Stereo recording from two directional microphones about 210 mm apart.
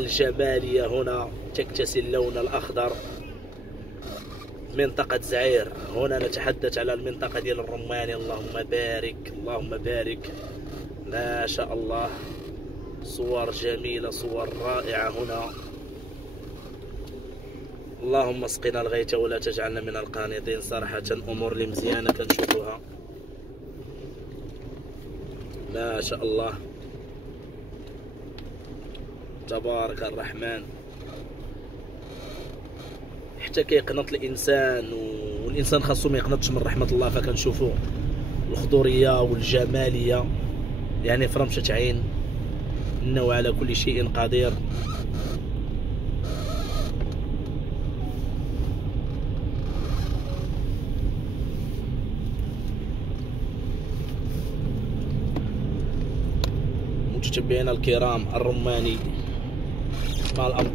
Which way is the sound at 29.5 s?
55° left (ahead or behind).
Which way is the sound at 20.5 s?
10° right (ahead or behind).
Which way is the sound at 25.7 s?
5° right (ahead or behind).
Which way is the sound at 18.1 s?
Centre (ahead or behind).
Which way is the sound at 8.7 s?
5° right (ahead or behind).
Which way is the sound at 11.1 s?
10° right (ahead or behind).